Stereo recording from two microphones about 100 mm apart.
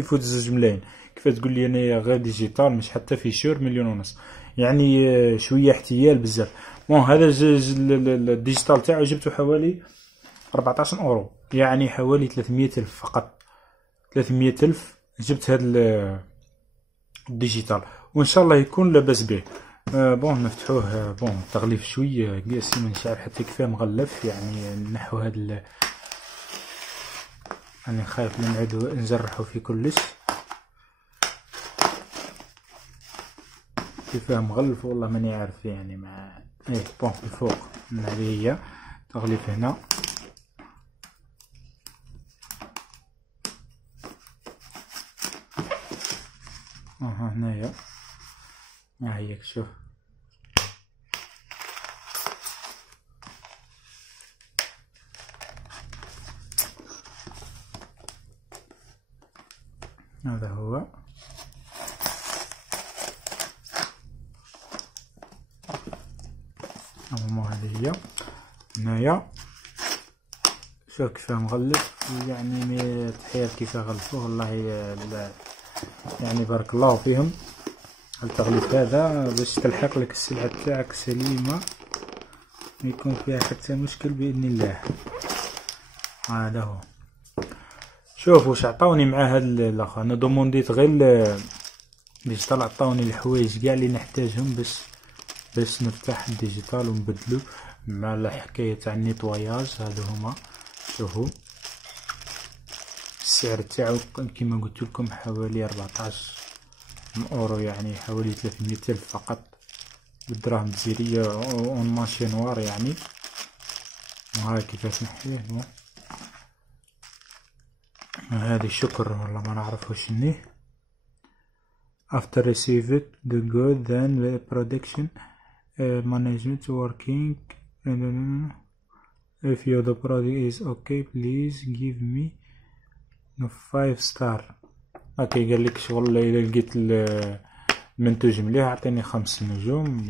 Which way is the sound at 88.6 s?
20° left (ahead or behind).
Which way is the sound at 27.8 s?
15° left (ahead or behind).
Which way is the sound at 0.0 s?
35° left (ahead or behind).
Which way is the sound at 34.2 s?
30° left (ahead or behind).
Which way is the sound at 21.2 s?
15° left (ahead or behind).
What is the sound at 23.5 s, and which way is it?
Speech, 25° left (ahead or behind).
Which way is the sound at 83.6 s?
25° left (ahead or behind).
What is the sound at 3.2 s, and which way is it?
Speech, 15° left (ahead or behind).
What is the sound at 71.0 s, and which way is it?
Speech, 30° left (ahead or behind).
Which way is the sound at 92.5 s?
15° left (ahead or behind).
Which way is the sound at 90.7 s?
30° left (ahead or behind).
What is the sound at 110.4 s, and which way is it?
Speech, 30° left (ahead or behind).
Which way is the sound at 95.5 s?
25° left (ahead or behind).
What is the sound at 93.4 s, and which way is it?
Speech, 25° left (ahead or behind).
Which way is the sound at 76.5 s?
35° left (ahead or behind).